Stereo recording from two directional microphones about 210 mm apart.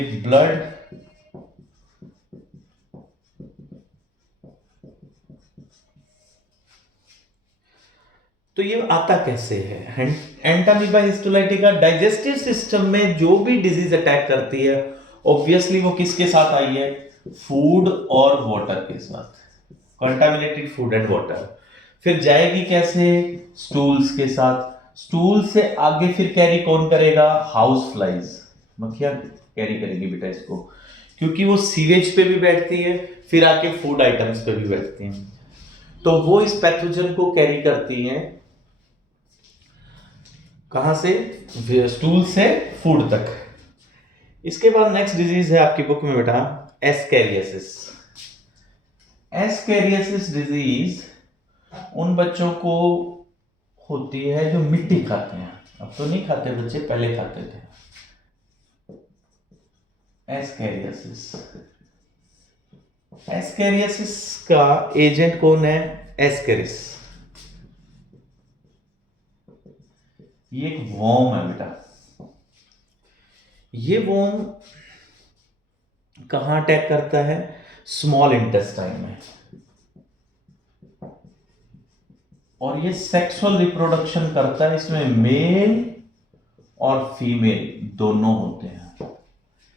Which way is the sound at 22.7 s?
20° right (ahead or behind).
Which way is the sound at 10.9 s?
40° right (ahead or behind).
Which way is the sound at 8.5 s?
50° right (ahead or behind).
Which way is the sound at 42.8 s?
35° right (ahead or behind).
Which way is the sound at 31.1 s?
45° right (ahead or behind).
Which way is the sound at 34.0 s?
35° right (ahead or behind).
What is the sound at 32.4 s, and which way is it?
Speech, 60° right (ahead or behind).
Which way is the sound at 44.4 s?
40° right (ahead or behind).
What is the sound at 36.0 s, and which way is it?
Speech, 15° right (ahead or behind).